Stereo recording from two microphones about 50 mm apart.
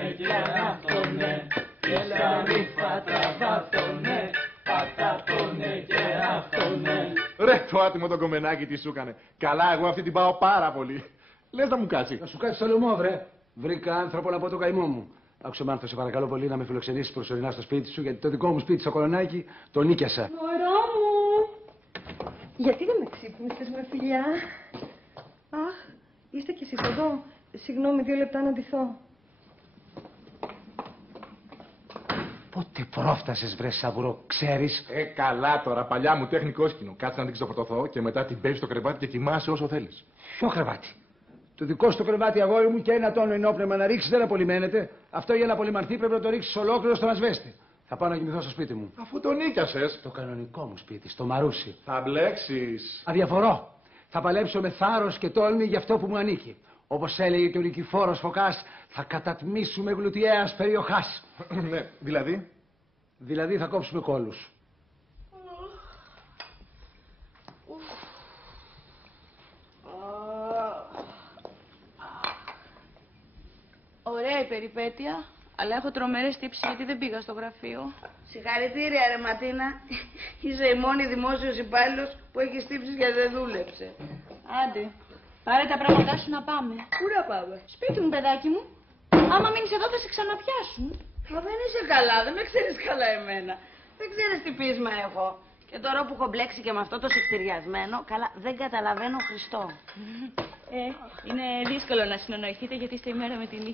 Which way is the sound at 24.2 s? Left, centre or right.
Right.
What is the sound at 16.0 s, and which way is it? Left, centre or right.
A man's voice, centre.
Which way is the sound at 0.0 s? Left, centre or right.
Right.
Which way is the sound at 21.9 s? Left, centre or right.
Right.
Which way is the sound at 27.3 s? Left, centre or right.
Right.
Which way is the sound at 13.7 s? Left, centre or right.
Right.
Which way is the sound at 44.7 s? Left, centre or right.
Right.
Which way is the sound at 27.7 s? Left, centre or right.
Right.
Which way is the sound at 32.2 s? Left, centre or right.
Right.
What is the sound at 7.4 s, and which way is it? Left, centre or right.
Music, right.